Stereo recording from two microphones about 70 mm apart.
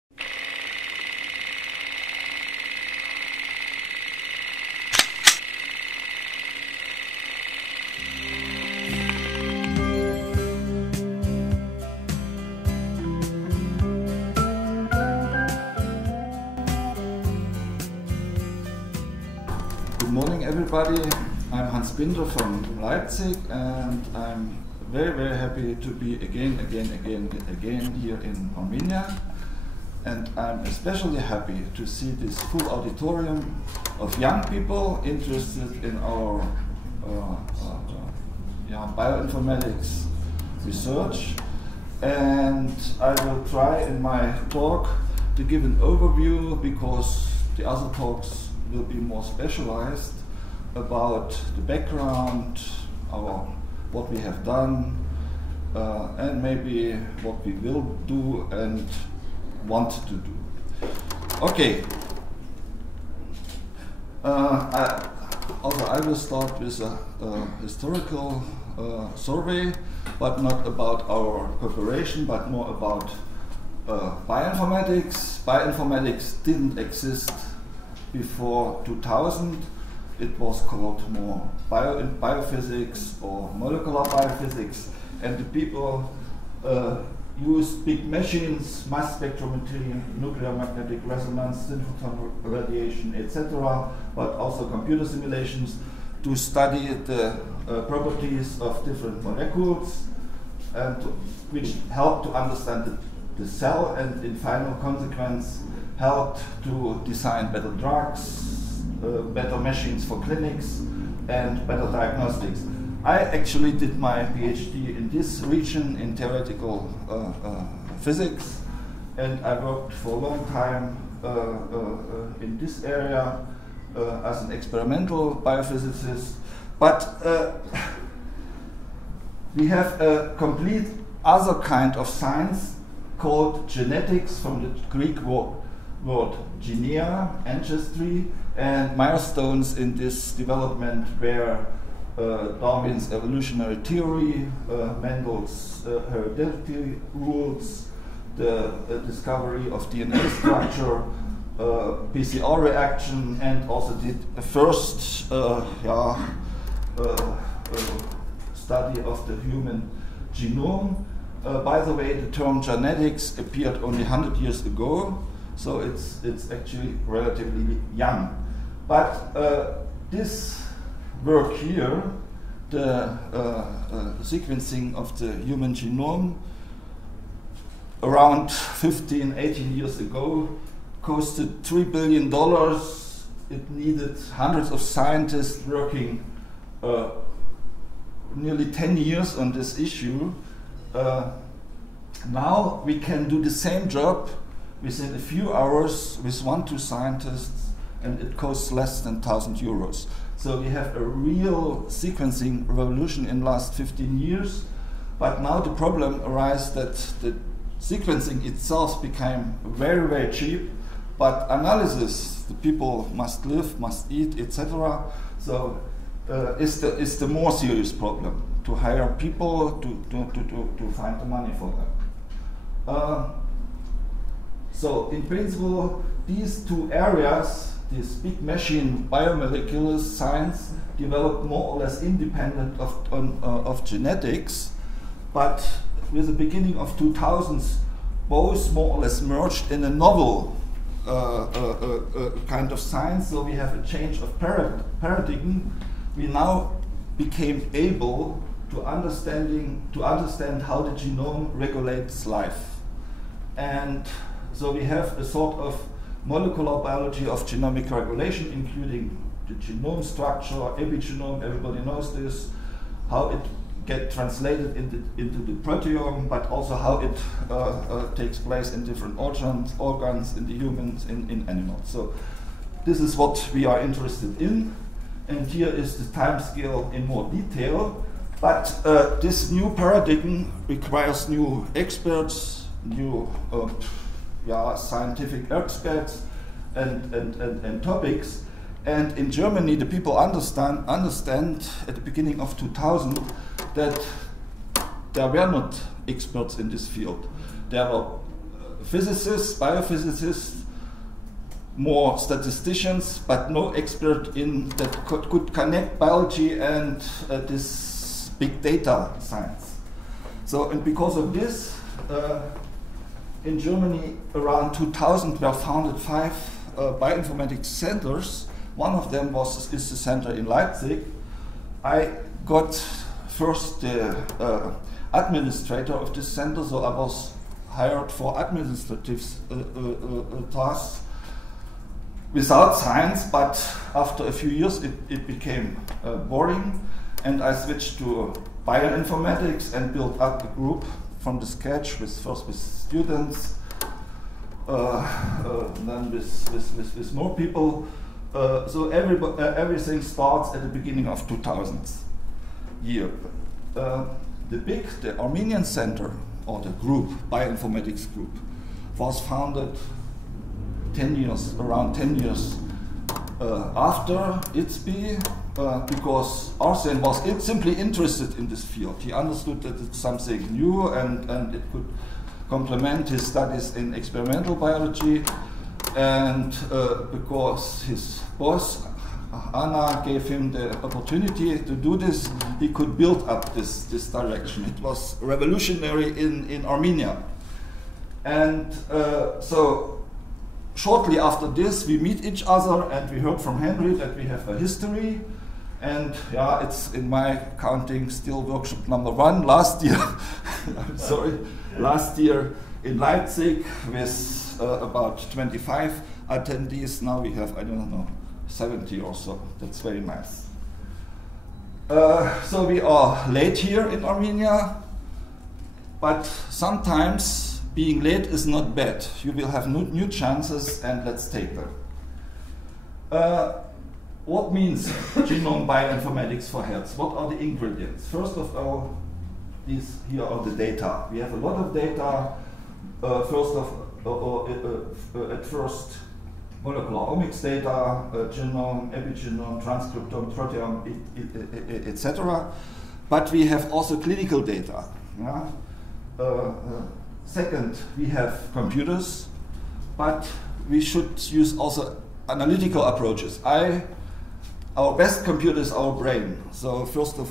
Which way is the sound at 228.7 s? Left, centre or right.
Centre.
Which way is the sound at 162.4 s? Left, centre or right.
Centre.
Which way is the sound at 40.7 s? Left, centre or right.
Centre.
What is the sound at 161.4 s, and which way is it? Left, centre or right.
A man's voice, centre.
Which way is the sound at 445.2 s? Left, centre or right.
Centre.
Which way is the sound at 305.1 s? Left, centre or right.
Centre.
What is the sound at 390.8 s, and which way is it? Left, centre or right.
Speech, centre.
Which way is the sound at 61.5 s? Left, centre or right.
Centre.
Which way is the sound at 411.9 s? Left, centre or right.
Centre.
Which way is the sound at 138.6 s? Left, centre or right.
Left.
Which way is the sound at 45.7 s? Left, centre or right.
Centre.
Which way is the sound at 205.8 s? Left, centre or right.
Centre.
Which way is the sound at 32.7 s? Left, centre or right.
Centre.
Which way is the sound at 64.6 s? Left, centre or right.
Left.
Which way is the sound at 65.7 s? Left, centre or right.
Left.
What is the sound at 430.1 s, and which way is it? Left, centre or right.
Speech, centre.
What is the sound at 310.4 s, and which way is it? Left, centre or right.
Speech, centre.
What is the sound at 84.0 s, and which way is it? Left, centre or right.
Speech, left.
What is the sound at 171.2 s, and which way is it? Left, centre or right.
Speech, centre.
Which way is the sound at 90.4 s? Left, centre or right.
Centre.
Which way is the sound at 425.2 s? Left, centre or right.
Centre.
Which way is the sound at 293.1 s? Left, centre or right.
Left.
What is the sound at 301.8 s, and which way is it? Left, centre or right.
Speech, centre.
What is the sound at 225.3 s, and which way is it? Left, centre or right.
Speech, centre.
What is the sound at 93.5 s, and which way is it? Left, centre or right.
A man's voice, centre.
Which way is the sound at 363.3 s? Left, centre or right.
Centre.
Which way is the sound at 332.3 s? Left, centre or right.
Centre.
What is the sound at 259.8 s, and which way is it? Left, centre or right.
A man's voice, centre.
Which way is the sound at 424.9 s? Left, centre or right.
Left.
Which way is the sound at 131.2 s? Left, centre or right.
Centre.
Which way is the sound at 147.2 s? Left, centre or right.
Left.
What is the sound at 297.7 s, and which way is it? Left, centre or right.
Speech, centre.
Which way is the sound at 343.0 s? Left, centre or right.
Centre.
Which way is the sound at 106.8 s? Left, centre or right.
Centre.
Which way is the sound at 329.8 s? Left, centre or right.
Centre.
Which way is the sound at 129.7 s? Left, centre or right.
Centre.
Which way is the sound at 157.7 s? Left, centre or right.
Left.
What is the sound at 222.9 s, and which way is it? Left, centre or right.
Speech, centre.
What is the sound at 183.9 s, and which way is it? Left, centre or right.
Speech, centre.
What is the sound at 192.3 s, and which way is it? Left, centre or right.
A man's voice, centre.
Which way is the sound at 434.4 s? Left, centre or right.
Centre.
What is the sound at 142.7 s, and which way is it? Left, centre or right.
Speech, centre.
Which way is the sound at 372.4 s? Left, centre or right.
Centre.